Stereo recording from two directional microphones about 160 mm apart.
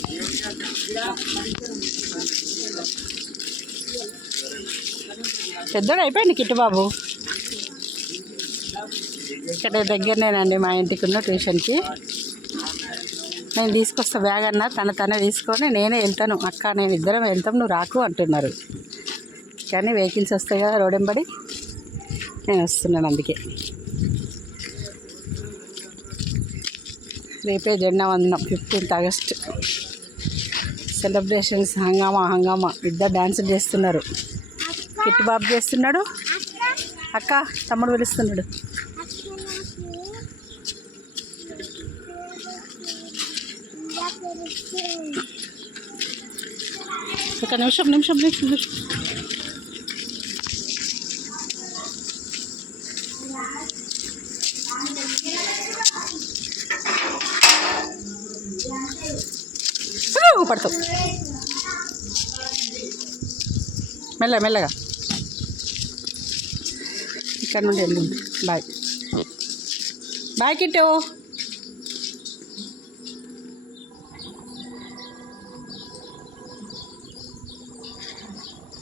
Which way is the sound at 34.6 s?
10° left (ahead or behind).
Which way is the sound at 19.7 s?
20° right (ahead or behind).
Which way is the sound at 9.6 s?
30° right (ahead or behind).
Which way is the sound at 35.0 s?
15° right (ahead or behind).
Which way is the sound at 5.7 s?
30° right (ahead or behind).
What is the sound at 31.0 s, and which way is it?
Speech, 25° right (ahead or behind).